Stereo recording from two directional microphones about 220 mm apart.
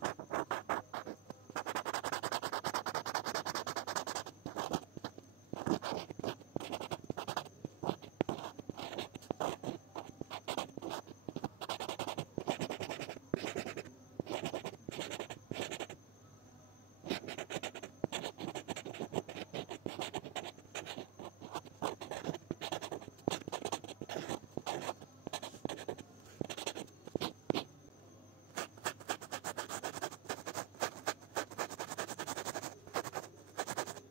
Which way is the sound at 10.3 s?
55° right (ahead or behind).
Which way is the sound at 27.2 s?
55° right (ahead or behind).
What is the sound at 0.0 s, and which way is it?
Scratch, 55° right (ahead or behind).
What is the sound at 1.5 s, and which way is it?
Music, 60° right (ahead or behind).